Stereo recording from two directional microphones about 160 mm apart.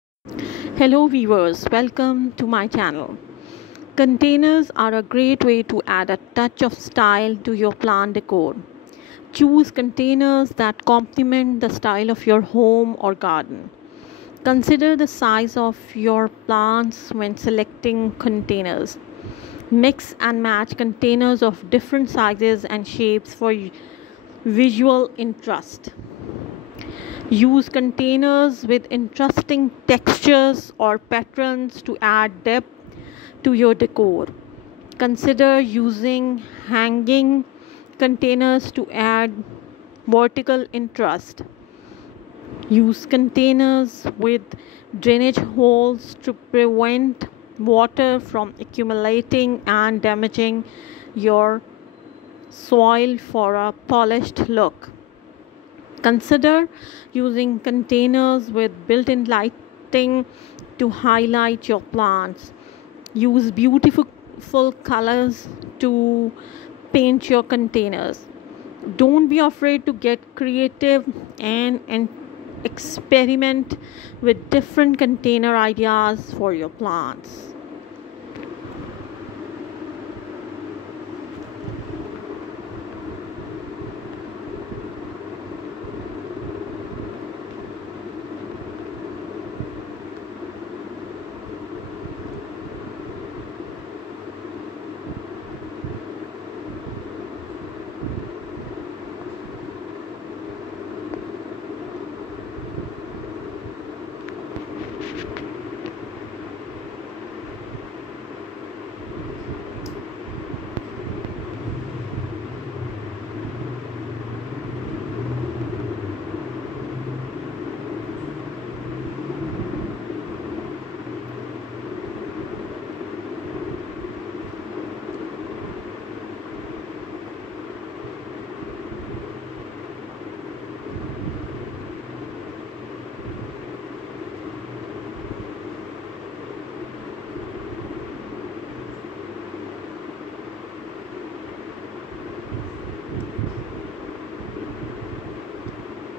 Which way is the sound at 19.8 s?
60° left (ahead or behind).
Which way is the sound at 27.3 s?
45° left (ahead or behind).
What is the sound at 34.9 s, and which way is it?
Speech, 55° left (ahead or behind).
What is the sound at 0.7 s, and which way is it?
Speech, 50° left (ahead or behind).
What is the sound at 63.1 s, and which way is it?
A woman's voice, 50° left (ahead or behind).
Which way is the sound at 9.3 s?
50° left (ahead or behind).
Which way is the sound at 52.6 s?
55° left (ahead or behind).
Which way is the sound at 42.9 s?
55° left (ahead or behind).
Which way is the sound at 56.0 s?
50° left (ahead or behind).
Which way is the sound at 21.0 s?
50° left (ahead or behind).